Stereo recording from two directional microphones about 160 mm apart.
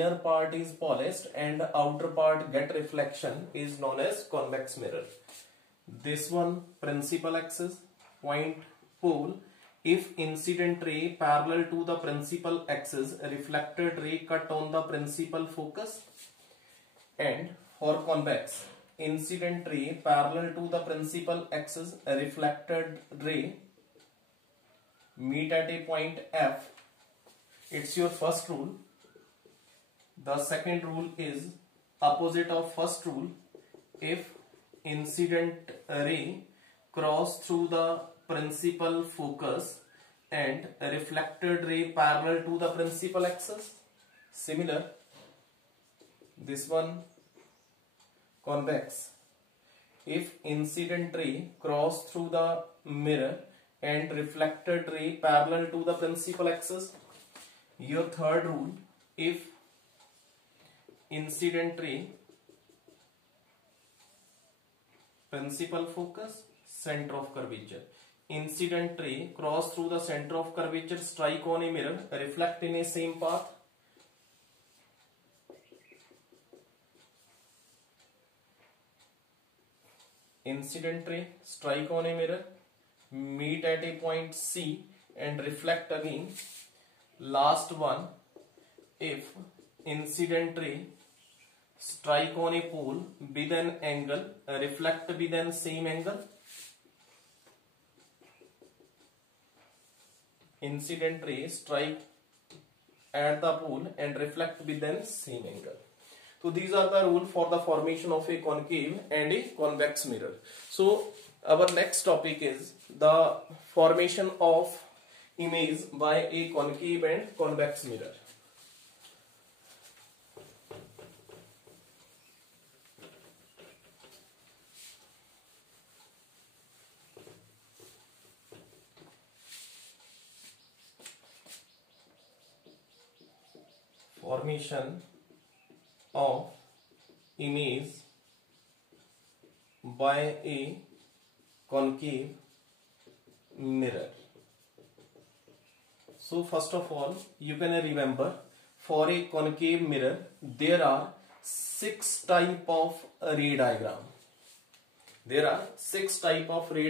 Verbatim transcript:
inner part is polished and outer part get reflection is known as convex mirror. This one principal axis, point pole. If incident ray parallel to the principal axis, reflected ray cut on the principal focus. And for convex, incident ray parallel to the principal axis, reflected ray meet at a point F. It's your first rule. The second rule is opposite of first rule. If incident ray cross through the principal focus and reflected ray parallel to the principal axis. Similar, this one convex. If incident ray cross through the mirror and reflected ray parallel to the principal axis. Your third rule, if incident ray principal focus, center of curvature. Incident ray cross through the center of curvature, strike on a mirror, reflect in a same path. Incident ray strike on a mirror, meet at a point C and reflect again. Last one, if incident ray strike on a pole with an angle, reflect with an same angle. Incident ray strike at the pole and reflect with an same angle. So these are the rules for the formation of a concave and a convex mirror. So our next topic is the formation of image by a concave and convex mirror. Formation of image by a concave mirror. So first of all, you can remember, for a concave mirror there are six type of ray diagram. There are six type of ray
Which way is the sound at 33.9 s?
15° right (ahead or behind).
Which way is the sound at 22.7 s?
20° right (ahead or behind).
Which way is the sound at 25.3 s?
20° right (ahead or behind).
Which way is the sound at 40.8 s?
15° right (ahead or behind).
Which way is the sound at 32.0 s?
15° right (ahead or behind).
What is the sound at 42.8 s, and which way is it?
Speech, 15° right (ahead or behind).